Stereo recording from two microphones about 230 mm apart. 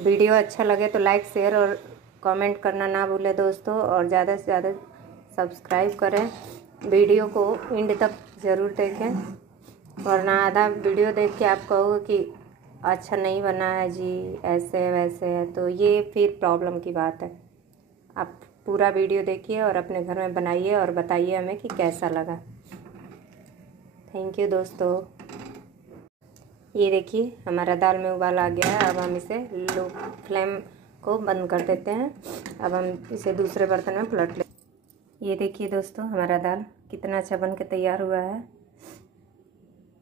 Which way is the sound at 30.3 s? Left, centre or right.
Centre.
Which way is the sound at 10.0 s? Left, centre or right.
Centre.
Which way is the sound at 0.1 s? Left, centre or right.
Centre.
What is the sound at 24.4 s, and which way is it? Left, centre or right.
A woman's voice, centre.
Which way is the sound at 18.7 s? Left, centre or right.
Centre.